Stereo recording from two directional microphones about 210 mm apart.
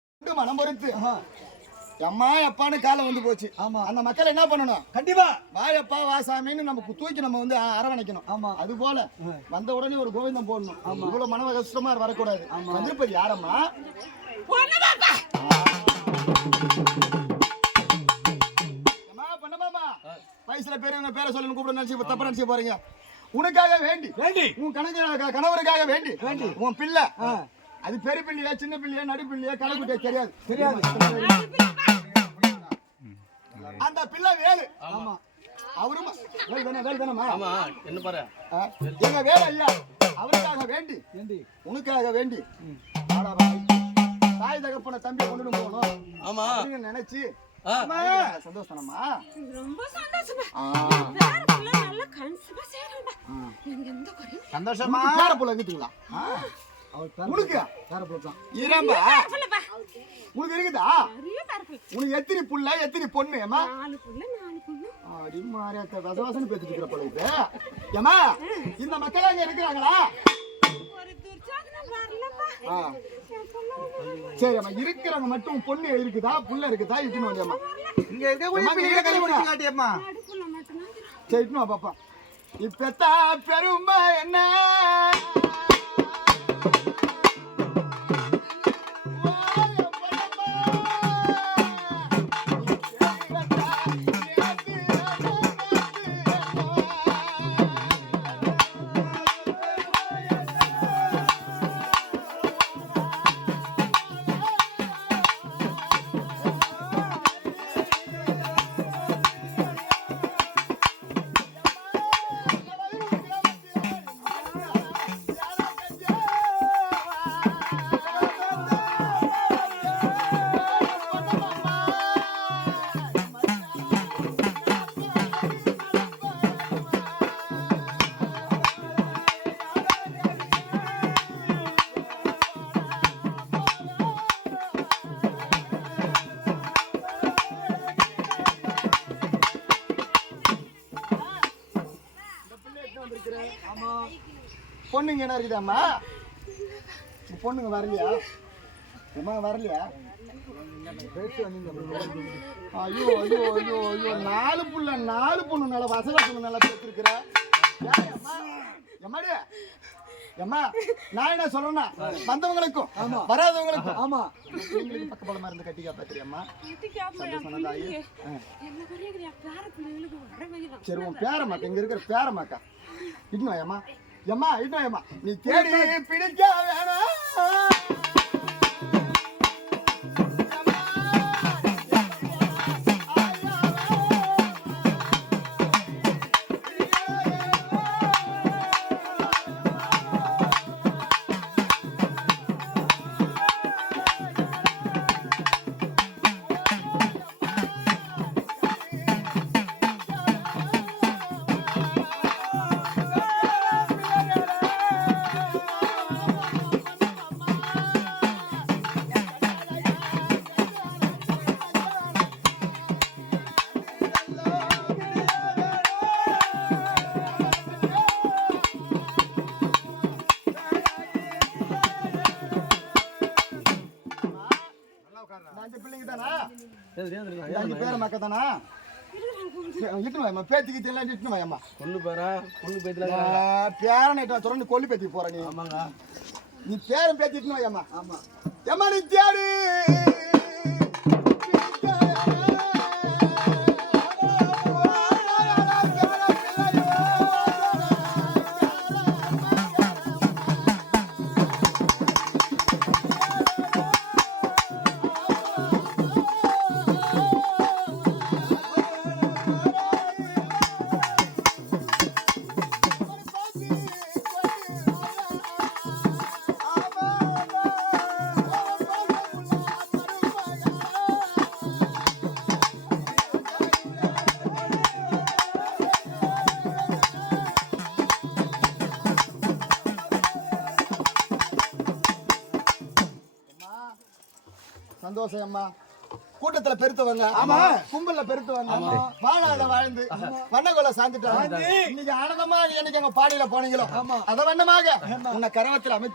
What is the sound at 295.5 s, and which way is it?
Speech, 45° right (ahead or behind).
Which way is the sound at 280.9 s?
20° right (ahead or behind).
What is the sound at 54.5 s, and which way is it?
Speech, 15° left (ahead or behind).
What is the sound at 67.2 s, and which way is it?
Speech, 30° right (ahead or behind).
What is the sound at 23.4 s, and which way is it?
A man's voice, 20° right (ahead or behind).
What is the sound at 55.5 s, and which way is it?
Speech, 20° right (ahead or behind).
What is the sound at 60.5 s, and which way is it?
Speech, 25° right (ahead or behind).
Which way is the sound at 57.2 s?
25° right (ahead or behind).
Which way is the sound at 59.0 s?
10° right (ahead or behind).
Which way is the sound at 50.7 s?
5° left (ahead or behind).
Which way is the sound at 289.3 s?
35° right (ahead or behind).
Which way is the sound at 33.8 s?
35° right (ahead or behind).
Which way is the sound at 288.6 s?
20° right (ahead or behind).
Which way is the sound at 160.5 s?
15° right (ahead or behind).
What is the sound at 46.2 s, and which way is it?
Speech, 5° left (ahead or behind).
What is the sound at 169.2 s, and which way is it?
A man's voice, 5° right (ahead or behind).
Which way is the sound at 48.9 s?
10° right (ahead or behind).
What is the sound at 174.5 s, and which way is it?
A man's voice, 15° right (ahead or behind).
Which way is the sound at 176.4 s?
15° right (ahead or behind).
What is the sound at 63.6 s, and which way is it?
Speech, 10° right (ahead or behind).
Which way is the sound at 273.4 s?
20° right (ahead or behind).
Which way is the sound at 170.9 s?
20° right (ahead or behind).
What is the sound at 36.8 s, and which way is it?
A man's voice, 25° right (ahead or behind).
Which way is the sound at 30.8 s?
5° left (ahead or behind).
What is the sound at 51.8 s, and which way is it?
Speech, 10° right (ahead or behind).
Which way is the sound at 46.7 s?
20° right (ahead or behind).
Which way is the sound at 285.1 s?
25° right (ahead or behind).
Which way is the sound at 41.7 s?
25° right (ahead or behind).